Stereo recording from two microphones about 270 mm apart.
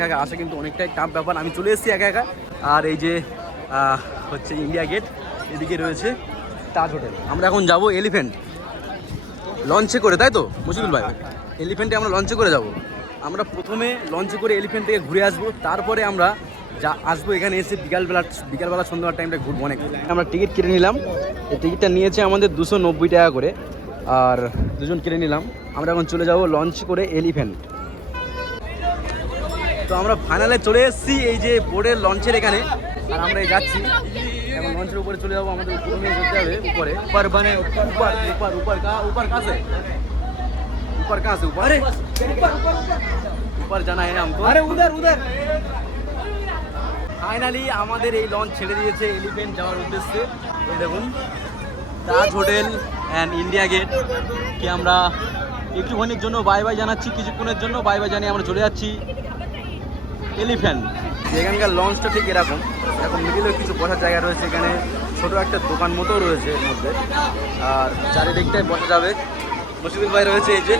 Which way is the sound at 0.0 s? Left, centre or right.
Centre.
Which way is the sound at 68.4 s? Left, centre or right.
Centre.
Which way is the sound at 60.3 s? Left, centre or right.
Centre.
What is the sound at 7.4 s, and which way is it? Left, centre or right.
A man's voice, centre.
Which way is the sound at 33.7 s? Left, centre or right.
Left.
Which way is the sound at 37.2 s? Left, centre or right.
Centre.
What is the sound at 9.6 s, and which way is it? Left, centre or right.
A man's voice, centre.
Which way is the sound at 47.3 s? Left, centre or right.
Centre.